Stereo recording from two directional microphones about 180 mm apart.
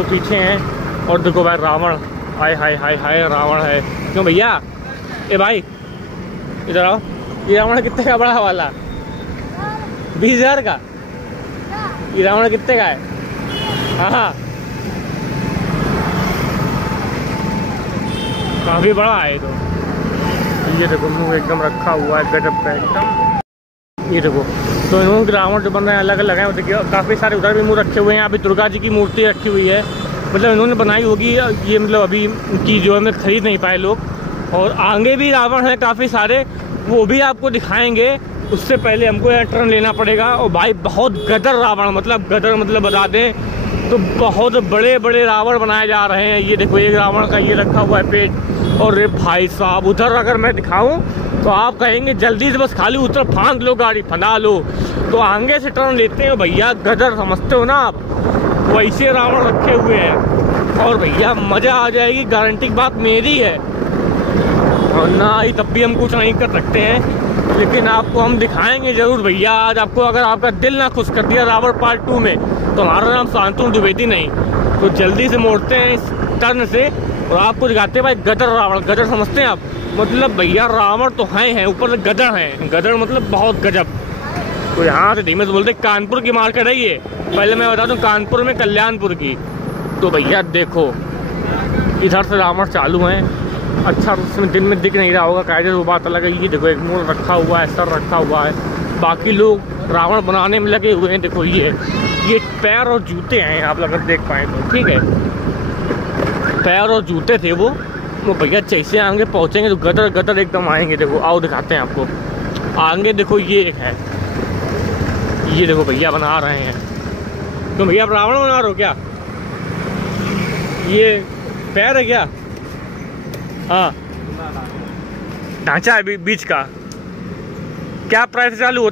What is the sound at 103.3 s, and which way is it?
Speech, 25° left (ahead or behind).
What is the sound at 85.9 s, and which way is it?
Speech, 40° left (ahead or behind).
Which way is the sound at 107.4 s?
40° left (ahead or behind).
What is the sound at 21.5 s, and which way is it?
Speech, 20° left (ahead or behind).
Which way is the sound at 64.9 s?
25° left (ahead or behind).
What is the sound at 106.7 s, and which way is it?
Speech, 35° left (ahead or behind).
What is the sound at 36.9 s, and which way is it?
Speech, 45° left (ahead or behind).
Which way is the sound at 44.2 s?
40° left (ahead or behind).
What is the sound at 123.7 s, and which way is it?
Speech, 35° left (ahead or behind).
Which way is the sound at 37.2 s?
30° left (ahead or behind).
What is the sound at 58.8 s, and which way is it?
Speech, 35° left (ahead or behind).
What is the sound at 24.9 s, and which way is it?
Speech, 25° left (ahead or behind).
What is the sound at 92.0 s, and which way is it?
Speech, 30° left (ahead or behind).